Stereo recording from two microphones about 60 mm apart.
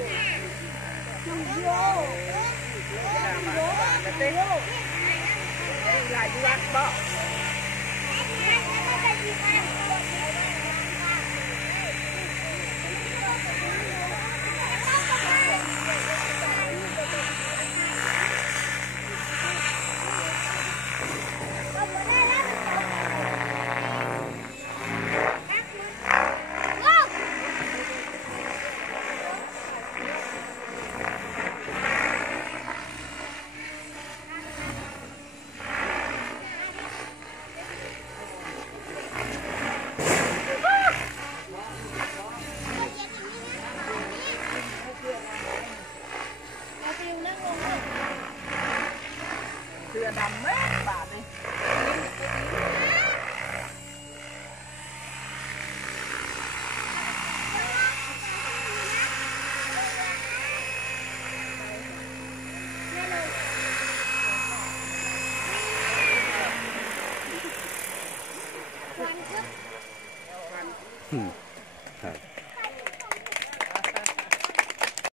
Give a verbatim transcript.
Hmm.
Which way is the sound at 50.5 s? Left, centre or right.
Centre.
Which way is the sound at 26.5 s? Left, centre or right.
Right.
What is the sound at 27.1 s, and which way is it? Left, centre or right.
Splash, centre.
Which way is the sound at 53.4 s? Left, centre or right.
Centre.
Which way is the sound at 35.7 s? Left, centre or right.
Centre.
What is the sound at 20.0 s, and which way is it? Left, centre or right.
Vehicle, centre.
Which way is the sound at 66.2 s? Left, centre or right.
Right.